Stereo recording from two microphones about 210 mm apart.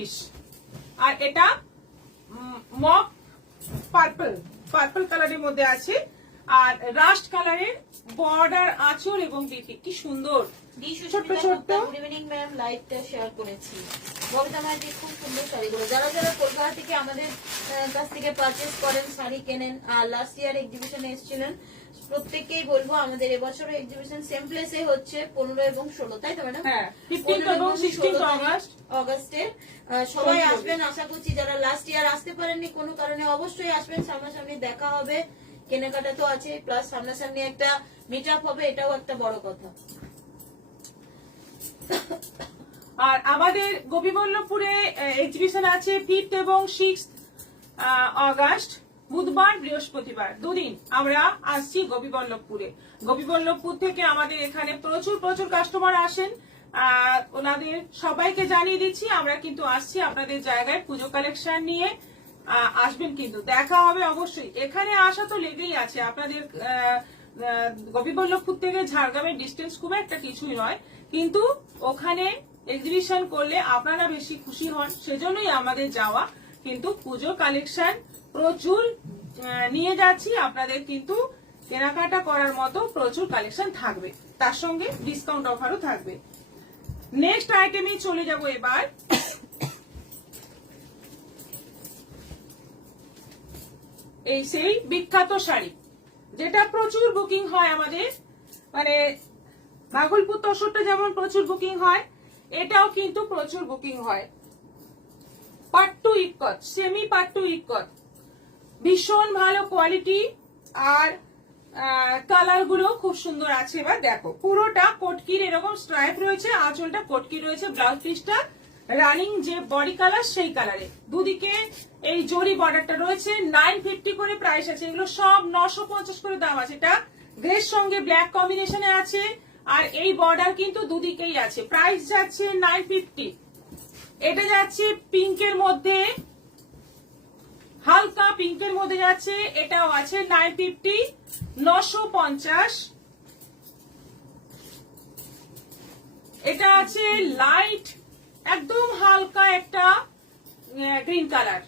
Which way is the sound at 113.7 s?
20° left (ahead or behind).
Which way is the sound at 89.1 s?
30° right (ahead or behind).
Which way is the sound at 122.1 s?
20° left (ahead or behind).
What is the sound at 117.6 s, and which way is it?
Speech, 20° left (ahead or behind).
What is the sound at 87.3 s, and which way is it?
A woman's voice, 20° left (ahead or behind).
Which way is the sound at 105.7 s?
20° left (ahead or behind).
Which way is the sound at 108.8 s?
20° left (ahead or behind).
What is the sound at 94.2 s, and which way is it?
A woman's voice, 20° left (ahead or behind).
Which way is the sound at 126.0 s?
20° left (ahead or behind).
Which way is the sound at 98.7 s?
15° left (ahead or behind).